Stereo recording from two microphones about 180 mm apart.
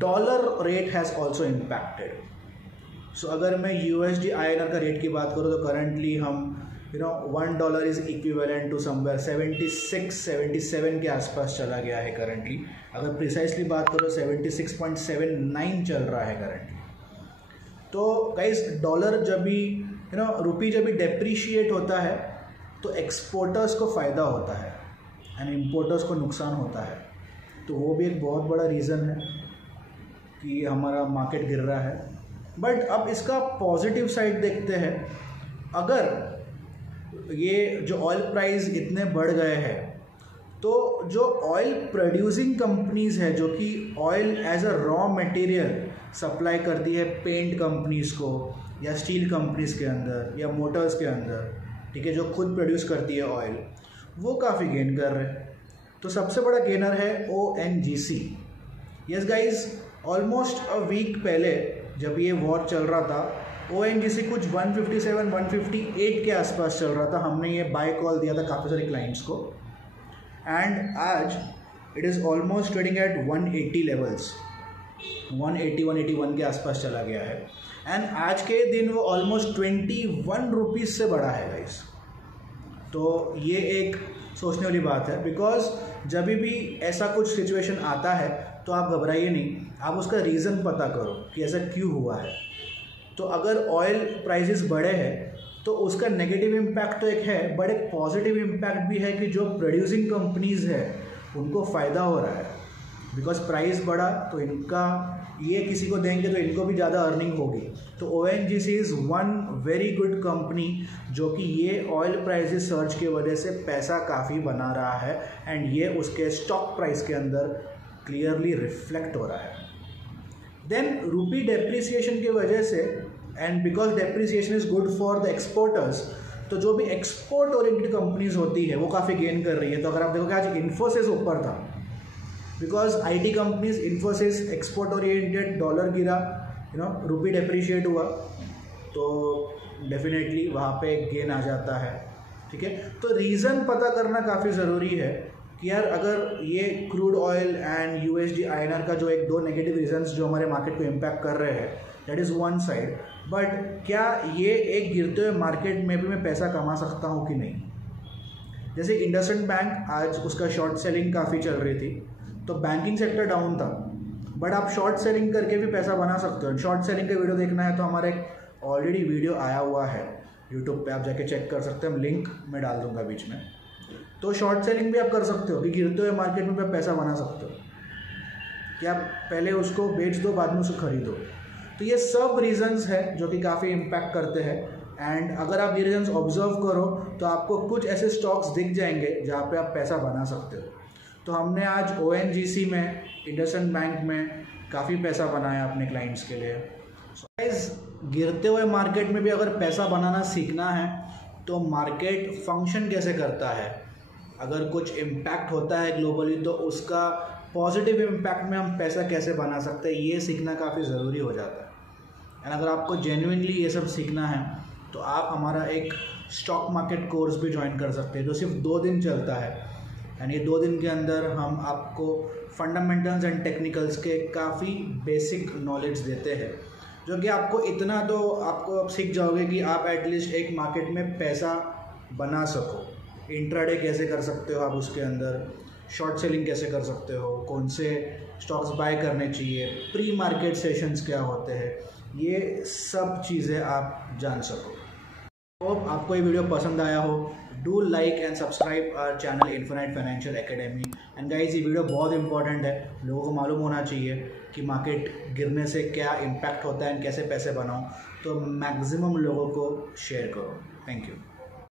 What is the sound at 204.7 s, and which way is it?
A man's voice, 15° left (ahead or behind).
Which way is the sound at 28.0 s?
15° left (ahead or behind).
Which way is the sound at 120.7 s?
15° left (ahead or behind).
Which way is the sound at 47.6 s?
15° left (ahead or behind).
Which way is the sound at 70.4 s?
15° left (ahead or behind).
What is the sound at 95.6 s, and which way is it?
Speech, 15° left (ahead or behind).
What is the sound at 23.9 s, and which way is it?
A man's voice, 15° left (ahead or behind).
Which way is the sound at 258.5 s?
15° left (ahead or behind).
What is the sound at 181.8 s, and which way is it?
A man's voice, 15° left (ahead or behind).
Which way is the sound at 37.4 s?
15° left (ahead or behind).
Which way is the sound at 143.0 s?
15° left (ahead or behind).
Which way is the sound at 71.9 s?
10° left (ahead or behind).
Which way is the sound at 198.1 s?
15° left (ahead or behind).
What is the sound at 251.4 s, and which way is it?
Speech, 15° left (ahead or behind).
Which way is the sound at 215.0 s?
15° left (ahead or behind).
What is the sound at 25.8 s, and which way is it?
A man's voice, 15° left (ahead or behind).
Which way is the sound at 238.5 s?
15° left (ahead or behind).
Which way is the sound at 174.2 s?
15° left (ahead or behind).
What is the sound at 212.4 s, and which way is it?
Speech, 20° left (ahead or behind).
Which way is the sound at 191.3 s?
15° left (ahead or behind).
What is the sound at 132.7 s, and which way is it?
A man's voice, 15° left (ahead or behind).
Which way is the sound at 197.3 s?
20° left (ahead or behind).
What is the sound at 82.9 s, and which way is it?
A man's voice, 15° left (ahead or behind).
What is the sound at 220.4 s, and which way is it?
A man's voice, 15° left (ahead or behind).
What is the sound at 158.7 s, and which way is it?
A man's voice, 15° left (ahead or behind).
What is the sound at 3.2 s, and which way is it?
A man's voice, 15° left (ahead or behind).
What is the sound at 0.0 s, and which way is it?
A man's voice, 15° left (ahead or behind).